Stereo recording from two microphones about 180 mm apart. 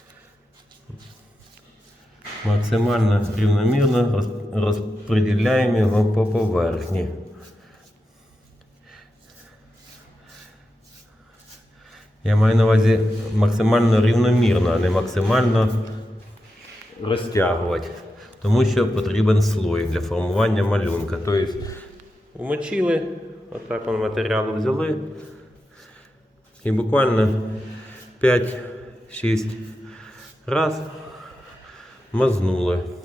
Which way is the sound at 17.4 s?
15° left (ahead or behind).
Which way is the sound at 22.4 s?
5° right (ahead or behind).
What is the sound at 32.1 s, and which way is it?
Speech, 5° left (ahead or behind).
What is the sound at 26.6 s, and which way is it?
A man's voice, 5° left (ahead or behind).